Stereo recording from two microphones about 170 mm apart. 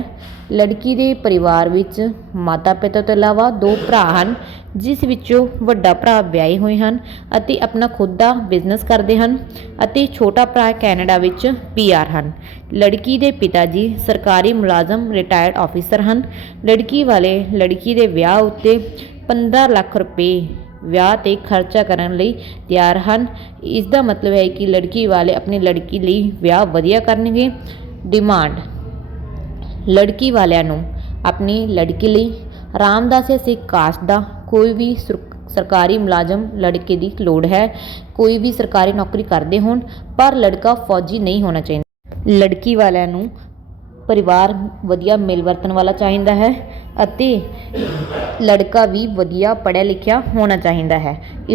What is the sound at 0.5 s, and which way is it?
A woman's voice, 25° right (ahead or behind).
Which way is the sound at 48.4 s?
25° right (ahead or behind).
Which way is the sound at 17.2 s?
40° right (ahead or behind).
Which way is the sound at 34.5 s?
30° right (ahead or behind).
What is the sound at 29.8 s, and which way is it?
A woman's voice, 30° right (ahead or behind).